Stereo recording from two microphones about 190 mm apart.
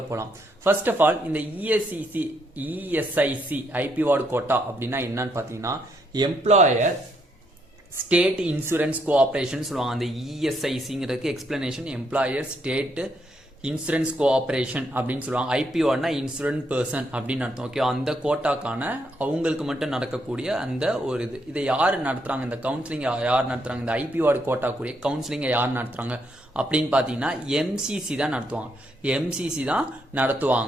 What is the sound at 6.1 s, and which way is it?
Speech, 30° right (ahead or behind).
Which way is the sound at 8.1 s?
5° right (ahead or behind).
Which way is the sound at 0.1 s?
15° right (ahead or behind).